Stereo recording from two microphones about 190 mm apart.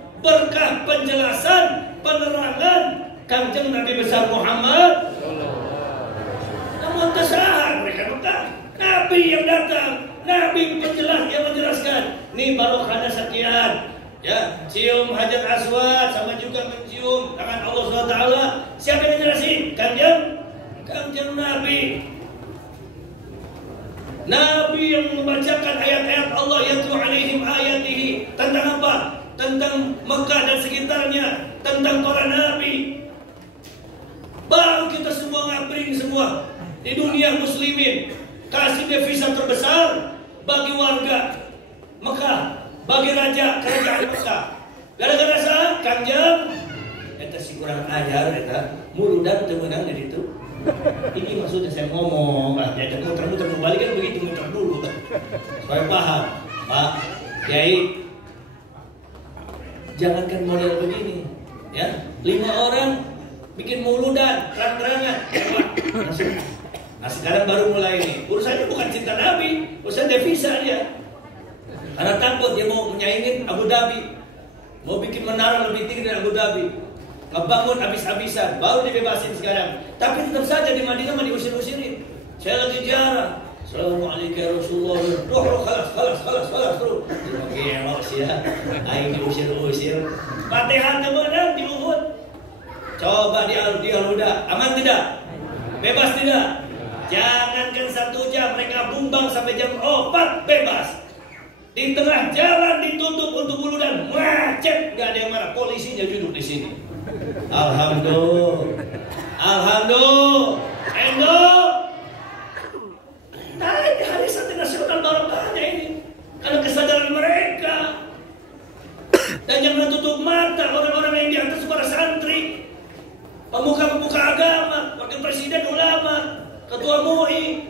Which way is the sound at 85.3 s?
60° right (ahead or behind).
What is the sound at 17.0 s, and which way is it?
A man's voice, 60° right (ahead or behind).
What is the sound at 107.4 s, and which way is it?
A man's voice, 60° right (ahead or behind).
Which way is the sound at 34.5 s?
60° right (ahead or behind).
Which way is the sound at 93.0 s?
60° right (ahead or behind).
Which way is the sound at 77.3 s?
60° right (ahead or behind).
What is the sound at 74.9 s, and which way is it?
Speech, 60° right (ahead or behind).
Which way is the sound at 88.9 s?
60° right (ahead or behind).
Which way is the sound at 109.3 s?
60° right (ahead or behind).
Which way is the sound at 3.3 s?
60° right (ahead or behind).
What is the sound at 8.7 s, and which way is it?
A man's voice, 60° right (ahead or behind).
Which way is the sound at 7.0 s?
60° right (ahead or behind).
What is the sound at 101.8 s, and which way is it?
Speech, 60° right (ahead or behind).